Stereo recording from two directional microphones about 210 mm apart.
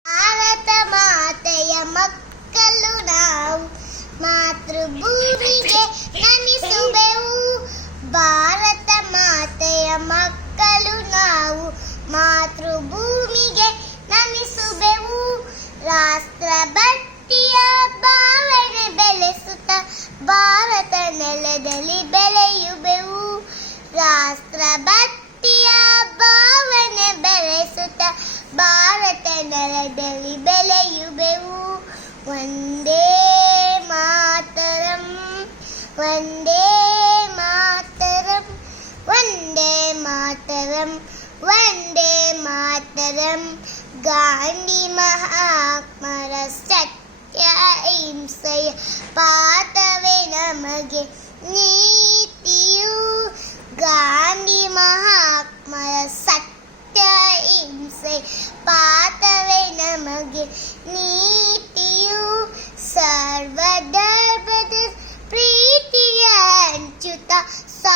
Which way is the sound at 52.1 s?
35° right (ahead or behind).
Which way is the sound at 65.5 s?
35° right (ahead or behind).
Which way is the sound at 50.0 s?
30° right (ahead or behind).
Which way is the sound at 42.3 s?
15° right (ahead or behind).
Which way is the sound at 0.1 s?
40° right (ahead or behind).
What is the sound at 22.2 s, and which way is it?
Child singing, 10° right (ahead or behind).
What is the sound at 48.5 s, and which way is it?
Child singing, 35° right (ahead or behind).